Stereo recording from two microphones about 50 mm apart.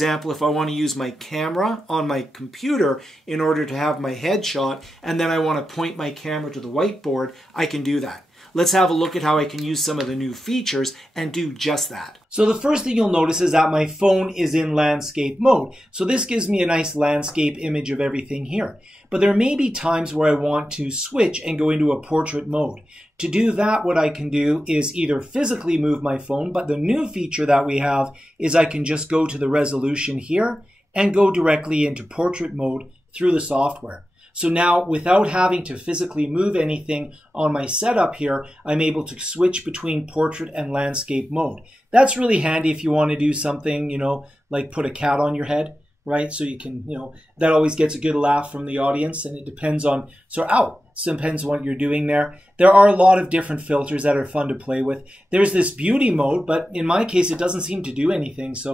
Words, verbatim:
example, if I want to use my camera on my computer in order to have my headshot, and then I want to point my camera to the whiteboard, I can do that. Let's have a look at how I can use some of the new features and do just that. So the first thing you'll notice is that my phone is in landscape mode. So this gives me a nice landscape image of everything here. But there may be times where I want to switch and go into a portrait mode. To do that, what I can do is either physically move my phone, but the new feature that we have is I can just go to the resolution here and go directly into portrait mode through the software. So now, without having to physically move anything on my setup here, I'm able to switch between portrait and landscape mode. That's really handy if you want to do something, you know, like put a cat on your head, right? So you can, you know, that always gets a good laugh from the audience, and it depends on, so, ow, it depends on what you're doing there. There are a lot of different filters that are fun to play with. There's this beauty mode, but in my case, it doesn't seem to do anything. So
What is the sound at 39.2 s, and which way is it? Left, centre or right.
Speech, right.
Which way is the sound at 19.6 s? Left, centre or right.
Centre.